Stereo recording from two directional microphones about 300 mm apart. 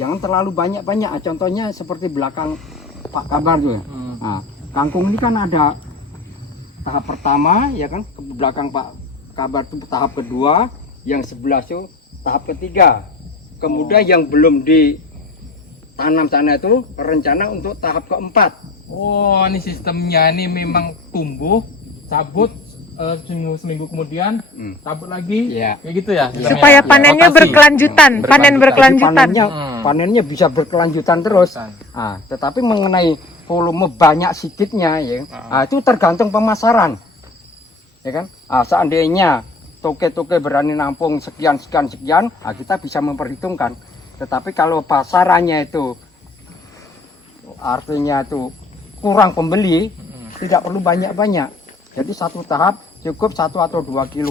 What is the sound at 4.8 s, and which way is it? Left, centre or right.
Speech, centre.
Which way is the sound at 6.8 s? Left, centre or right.
Left.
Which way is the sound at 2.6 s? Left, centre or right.
Centre.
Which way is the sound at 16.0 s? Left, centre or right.
Left.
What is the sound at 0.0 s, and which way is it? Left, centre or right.
Speech, centre.